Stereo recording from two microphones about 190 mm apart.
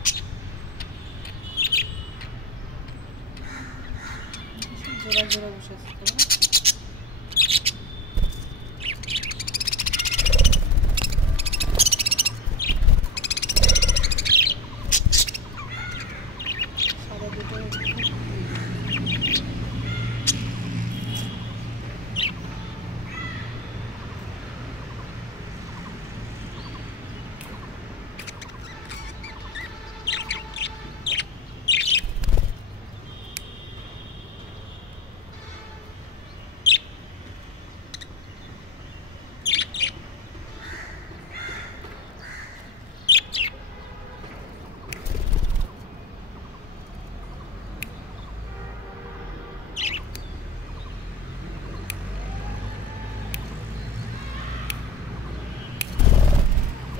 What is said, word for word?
জোড়া জোড়া বসে আছে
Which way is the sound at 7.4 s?
30° right (ahead or behind).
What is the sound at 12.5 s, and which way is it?
Bird, 55° left (ahead or behind).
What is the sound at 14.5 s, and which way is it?
Bird, 45° left (ahead or behind).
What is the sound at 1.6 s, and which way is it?
Bird, 50° left (ahead or behind).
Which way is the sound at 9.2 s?
50° left (ahead or behind).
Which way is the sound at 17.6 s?
15° left (ahead or behind).